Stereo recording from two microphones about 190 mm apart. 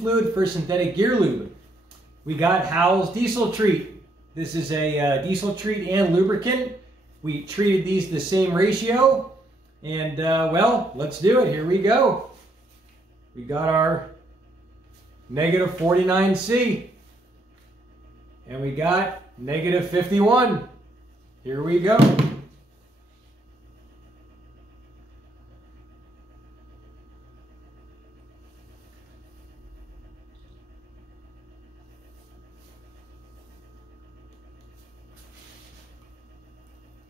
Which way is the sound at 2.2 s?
15° right (ahead or behind).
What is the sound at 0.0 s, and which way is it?
Speech, 20° right (ahead or behind).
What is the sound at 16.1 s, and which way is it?
A man's voice, 10° right (ahead or behind).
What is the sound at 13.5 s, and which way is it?
A man's voice, 15° right (ahead or behind).